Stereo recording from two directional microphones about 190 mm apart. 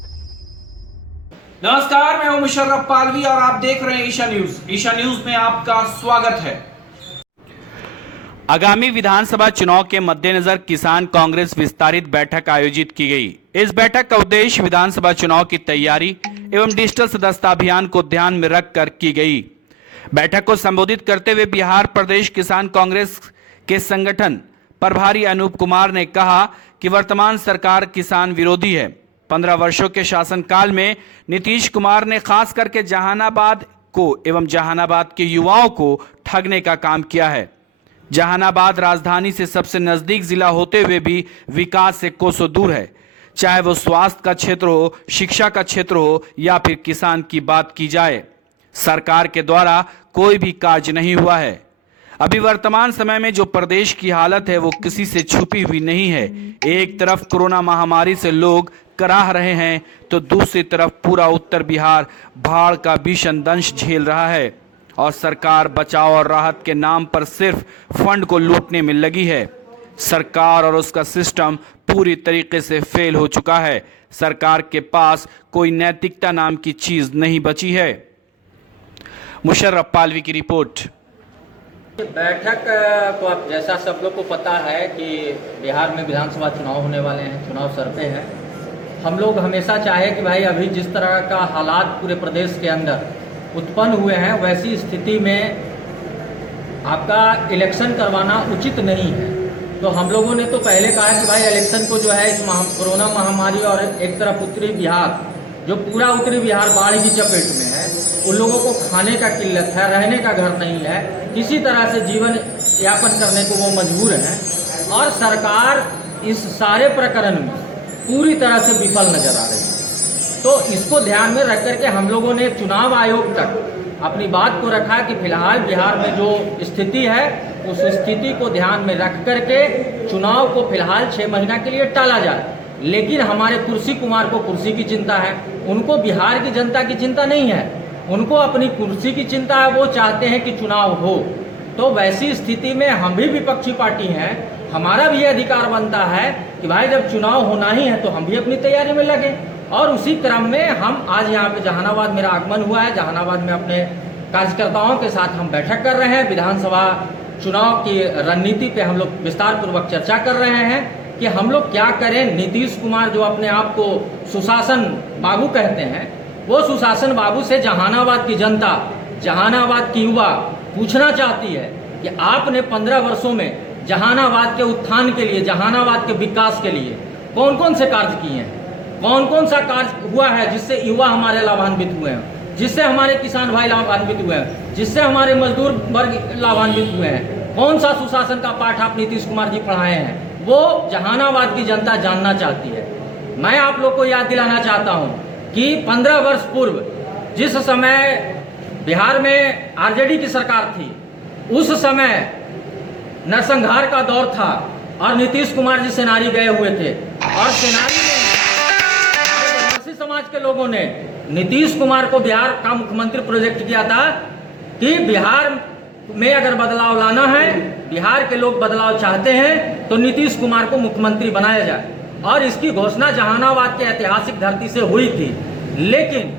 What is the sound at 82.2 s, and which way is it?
A man's voice, 10° left (ahead or behind).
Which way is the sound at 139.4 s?
10° left (ahead or behind).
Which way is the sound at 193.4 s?
5° left (ahead or behind).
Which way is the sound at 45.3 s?
50° right (ahead or behind).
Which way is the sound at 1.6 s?
Centre (ahead or behind).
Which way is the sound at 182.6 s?
10° left (ahead or behind).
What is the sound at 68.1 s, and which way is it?
A man's voice, 50° right (ahead or behind).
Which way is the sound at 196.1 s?
5° left (ahead or behind).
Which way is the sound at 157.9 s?
5° left (ahead or behind).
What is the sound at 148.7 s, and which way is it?
Speech, 10° left (ahead or behind).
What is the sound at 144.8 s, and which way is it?
Speech, 10° left (ahead or behind).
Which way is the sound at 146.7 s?
10° left (ahead or behind).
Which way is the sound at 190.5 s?
5° left (ahead or behind).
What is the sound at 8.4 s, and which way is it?
A man's voice, 45° right (ahead or behind).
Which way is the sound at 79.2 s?
50° right (ahead or behind).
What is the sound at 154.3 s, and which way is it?
Speech, 5° left (ahead or behind).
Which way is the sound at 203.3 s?
5° left (ahead or behind).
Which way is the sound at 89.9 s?
5° left (ahead or behind).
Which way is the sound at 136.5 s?
5° left (ahead or behind).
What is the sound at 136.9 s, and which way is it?
A woman's voice, 30° left (ahead or behind).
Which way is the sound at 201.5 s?
5° left (ahead or behind).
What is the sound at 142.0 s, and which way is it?
Speech, 10° left (ahead or behind).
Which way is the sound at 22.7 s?
50° right (ahead or behind).